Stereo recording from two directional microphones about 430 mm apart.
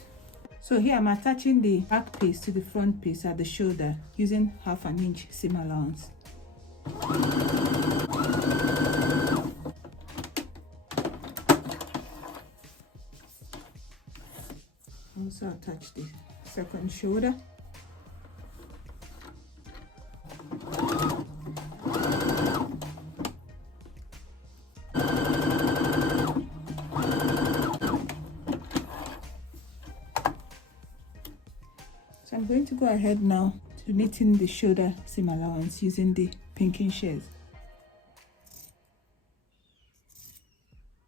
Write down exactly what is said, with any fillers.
So here I'm attaching the back piece to the front piece at the shoulder using half an inch seam allowance. Also attach the second shoulder. So I'm going to go ahead now to knitting the shoulder seam allowance using the pinking shears.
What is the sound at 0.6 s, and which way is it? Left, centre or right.
Speech, centre.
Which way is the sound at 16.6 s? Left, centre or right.
Left.